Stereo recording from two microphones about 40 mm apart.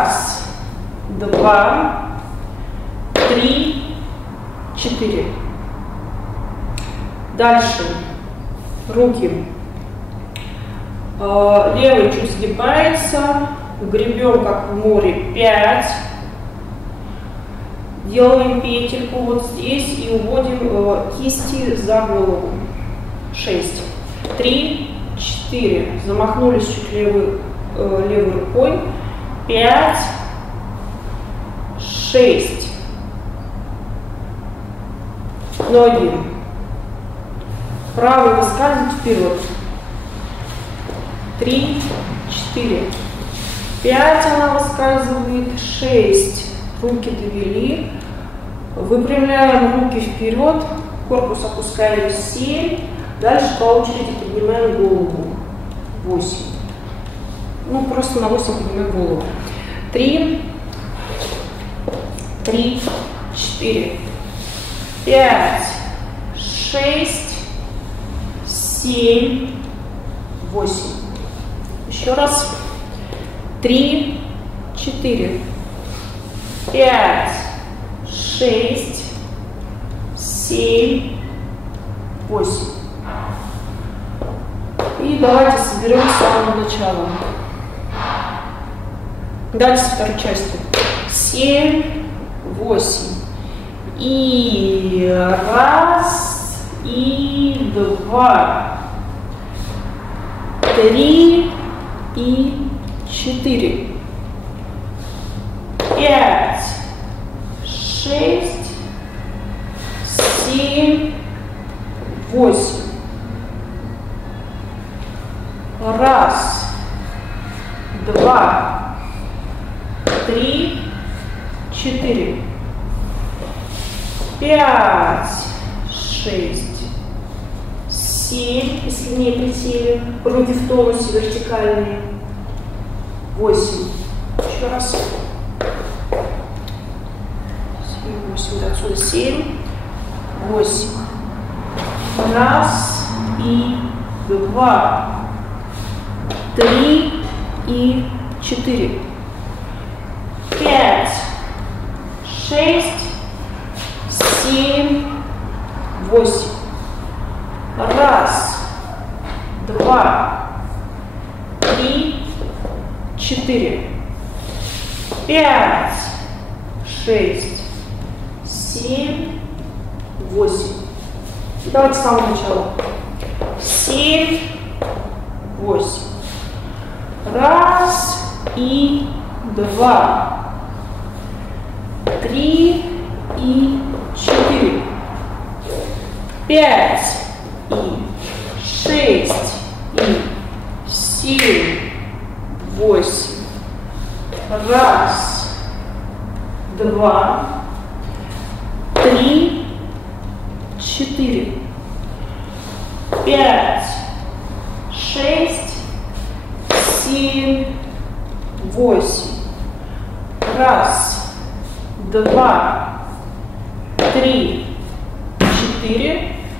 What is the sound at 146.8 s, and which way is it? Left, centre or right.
Speech, right.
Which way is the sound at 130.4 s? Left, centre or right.
Right.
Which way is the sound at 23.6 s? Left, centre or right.
Right.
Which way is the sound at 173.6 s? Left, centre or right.
Right.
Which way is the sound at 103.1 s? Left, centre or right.
Right.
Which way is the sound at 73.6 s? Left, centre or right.
Right.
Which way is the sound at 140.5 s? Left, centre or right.
Right.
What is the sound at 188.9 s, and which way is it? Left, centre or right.
A woman's voice, right.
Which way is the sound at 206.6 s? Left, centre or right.
Right.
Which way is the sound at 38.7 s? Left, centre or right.
Right.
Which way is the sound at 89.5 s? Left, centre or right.
Right.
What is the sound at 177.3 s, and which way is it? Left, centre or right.
A woman's voice, centre.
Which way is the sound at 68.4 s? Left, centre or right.
Right.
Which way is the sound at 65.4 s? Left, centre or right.
Right.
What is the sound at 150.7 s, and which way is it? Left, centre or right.
Speech, centre.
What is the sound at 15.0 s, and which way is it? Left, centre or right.
A woman's voice, centre.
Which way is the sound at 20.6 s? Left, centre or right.
Right.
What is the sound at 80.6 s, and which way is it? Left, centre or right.
A woman's voice, right.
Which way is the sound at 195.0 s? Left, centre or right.
Right.